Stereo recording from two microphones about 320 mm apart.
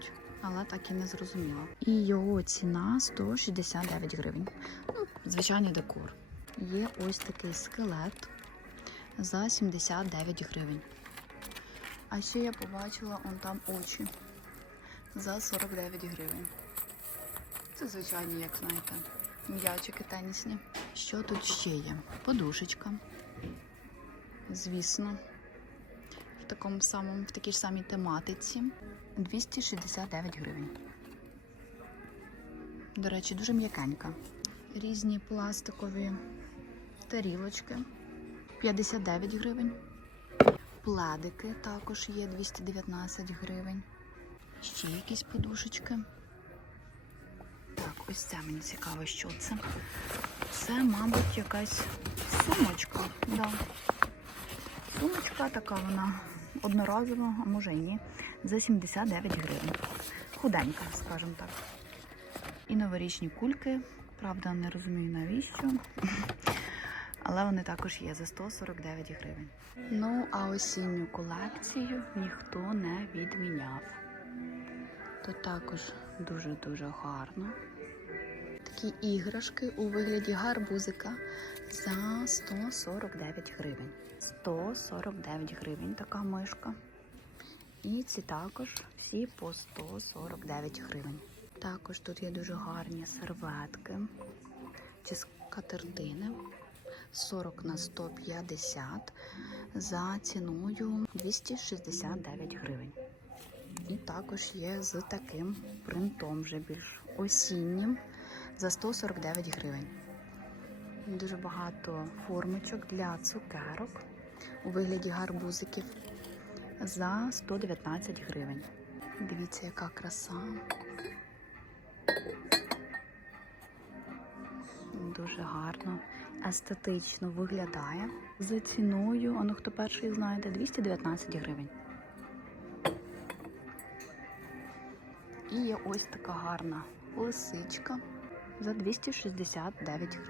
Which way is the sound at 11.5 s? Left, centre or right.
Centre.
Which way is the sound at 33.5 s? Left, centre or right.
Centre.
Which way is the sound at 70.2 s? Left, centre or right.
Centre.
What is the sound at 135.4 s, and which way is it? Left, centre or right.
Speech, centre.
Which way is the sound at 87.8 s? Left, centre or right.
Centre.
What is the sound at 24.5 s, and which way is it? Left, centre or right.
Speech, centre.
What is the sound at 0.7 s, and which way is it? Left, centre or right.
Speech, centre.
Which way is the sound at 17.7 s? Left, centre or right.
Centre.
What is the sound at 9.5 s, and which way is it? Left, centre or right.
Speech, centre.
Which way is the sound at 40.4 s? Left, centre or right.
Centre.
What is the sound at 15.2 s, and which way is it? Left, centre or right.
Speech, centre.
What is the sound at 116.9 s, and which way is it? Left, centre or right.
Speech, centre.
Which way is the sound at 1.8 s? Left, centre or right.
Left.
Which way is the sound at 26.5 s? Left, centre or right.
Centre.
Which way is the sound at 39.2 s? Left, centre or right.
Left.